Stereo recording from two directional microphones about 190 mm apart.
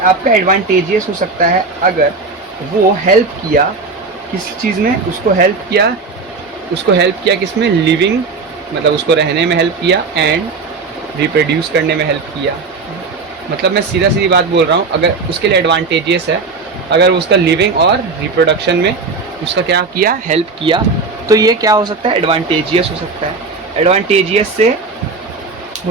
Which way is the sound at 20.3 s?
25° right (ahead or behind).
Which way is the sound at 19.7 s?
50° right (ahead or behind).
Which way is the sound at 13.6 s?
60° right (ahead or behind).